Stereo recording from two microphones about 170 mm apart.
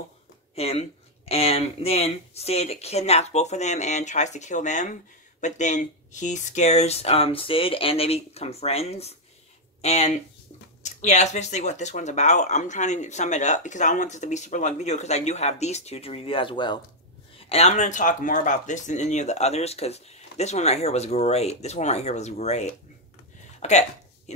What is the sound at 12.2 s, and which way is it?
Speech, 45° left (ahead or behind).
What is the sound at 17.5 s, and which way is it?
Speech, 40° left (ahead or behind).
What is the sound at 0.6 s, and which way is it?
Speech, 35° left (ahead or behind).